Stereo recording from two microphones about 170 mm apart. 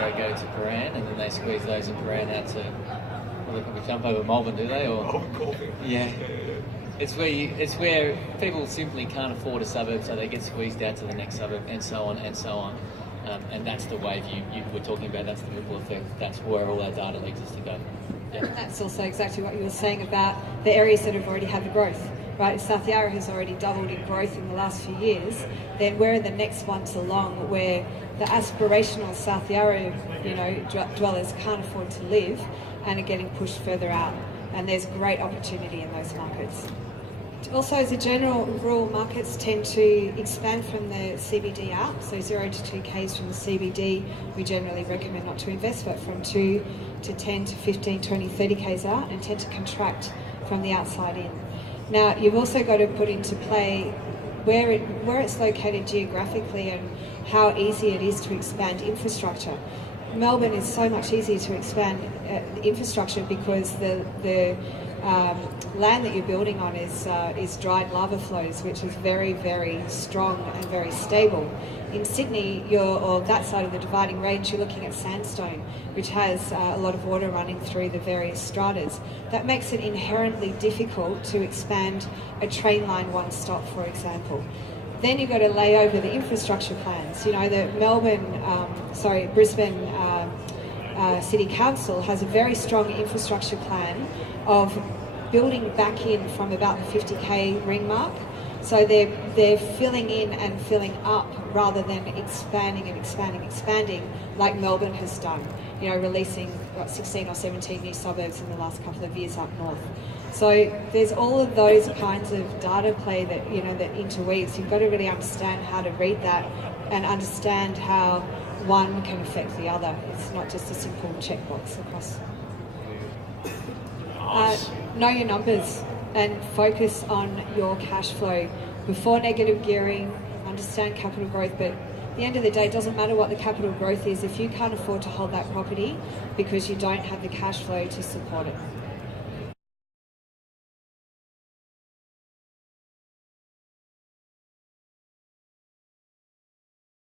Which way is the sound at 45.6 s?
35° left (ahead or behind).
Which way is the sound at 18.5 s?
40° left (ahead or behind).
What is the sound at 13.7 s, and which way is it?
Speech, 40° left (ahead or behind).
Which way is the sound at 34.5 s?
40° left (ahead or behind).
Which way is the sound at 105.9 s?
35° left (ahead or behind).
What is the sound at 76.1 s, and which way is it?
A woman's voice, 40° left (ahead or behind).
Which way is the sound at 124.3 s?
40° left (ahead or behind).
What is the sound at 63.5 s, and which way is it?
A woman's voice, 35° left (ahead or behind).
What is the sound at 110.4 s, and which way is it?
A woman's voice, 35° left (ahead or behind).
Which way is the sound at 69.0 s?
35° left (ahead or behind).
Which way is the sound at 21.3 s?
40° left (ahead or behind).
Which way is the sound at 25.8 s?
40° left (ahead or behind).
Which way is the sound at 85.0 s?
35° left (ahead or behind).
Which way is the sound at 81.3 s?
35° left (ahead or behind).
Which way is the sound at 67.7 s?
35° left (ahead or behind).